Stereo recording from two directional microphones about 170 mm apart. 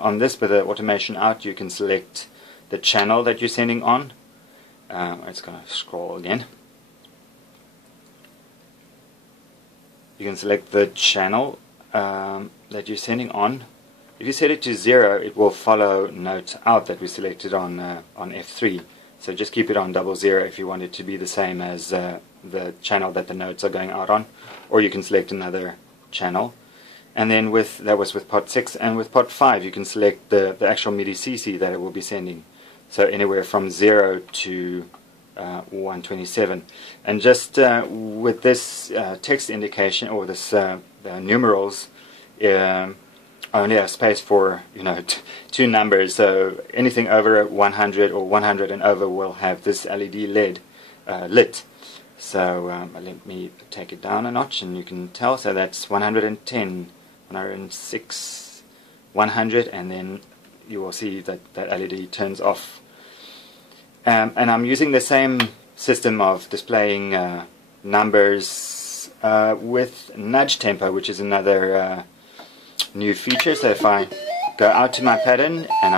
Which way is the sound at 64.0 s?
30° left (ahead or behind).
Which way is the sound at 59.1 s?
30° left (ahead or behind).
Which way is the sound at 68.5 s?
Centre (ahead or behind).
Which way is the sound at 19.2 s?
35° left (ahead or behind).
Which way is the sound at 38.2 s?
30° left (ahead or behind).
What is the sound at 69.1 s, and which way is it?
Speech, 35° left (ahead or behind).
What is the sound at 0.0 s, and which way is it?
Speech, 35° left (ahead or behind).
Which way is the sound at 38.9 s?
25° left (ahead or behind).